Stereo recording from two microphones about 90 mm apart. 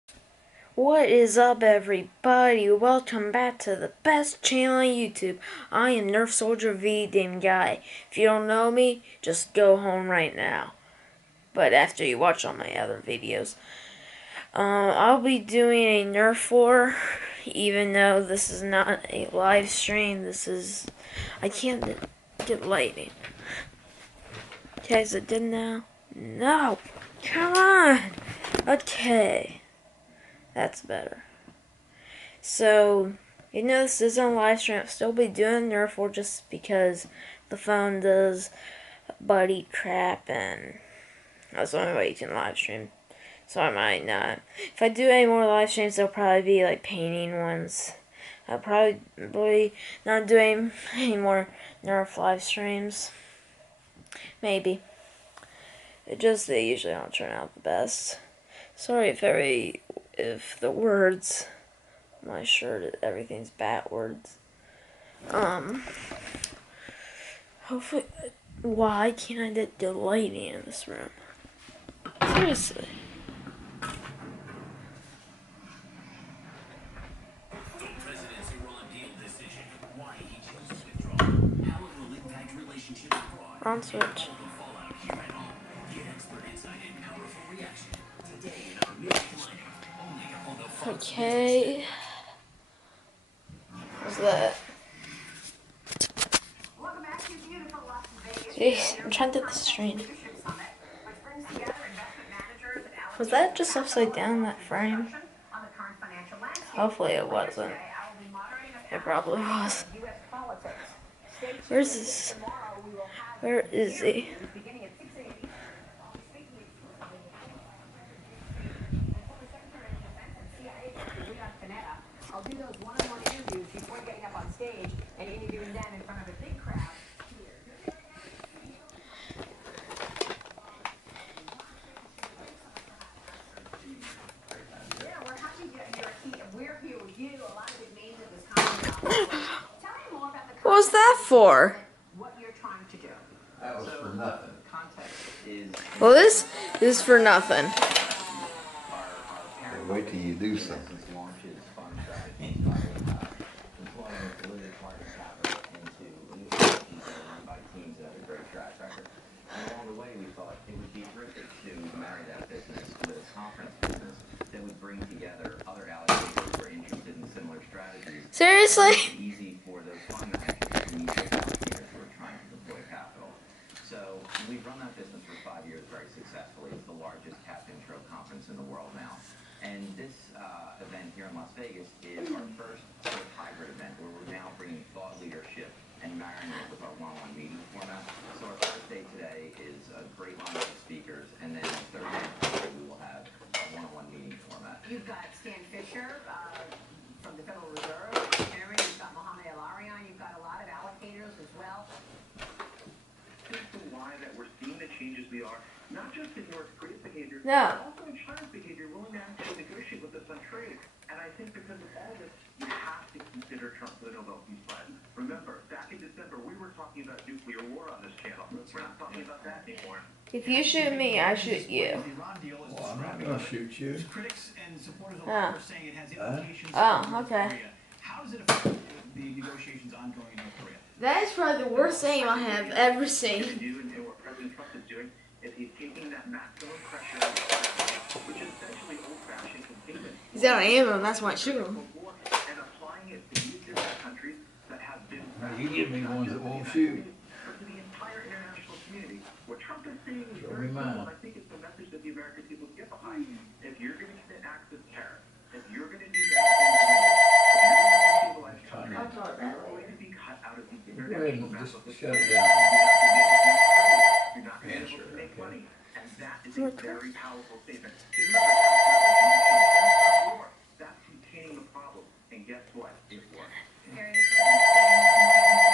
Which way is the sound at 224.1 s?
15° right (ahead or behind).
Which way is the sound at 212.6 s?
Centre (ahead or behind).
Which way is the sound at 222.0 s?
5° right (ahead or behind).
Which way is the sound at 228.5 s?
10° right (ahead or behind).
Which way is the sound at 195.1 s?
5° right (ahead or behind).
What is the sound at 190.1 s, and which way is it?
Drawer open or close, centre (ahead or behind).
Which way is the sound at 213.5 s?
5° right (ahead or behind).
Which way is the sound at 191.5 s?
5° right (ahead or behind).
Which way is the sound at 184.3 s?
5° right (ahead or behind).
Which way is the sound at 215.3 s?
5° right (ahead or behind).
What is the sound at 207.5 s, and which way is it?
Speech, 15° right (ahead or behind).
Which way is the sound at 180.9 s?
5° right (ahead or behind).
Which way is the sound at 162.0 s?
5° right (ahead or behind).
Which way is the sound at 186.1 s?
5° right (ahead or behind).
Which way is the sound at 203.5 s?
5° right (ahead or behind).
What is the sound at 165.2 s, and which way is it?
Speech, 5° right (ahead or behind).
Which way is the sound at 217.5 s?
10° right (ahead or behind).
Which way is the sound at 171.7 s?
5° right (ahead or behind).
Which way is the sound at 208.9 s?
10° right (ahead or behind).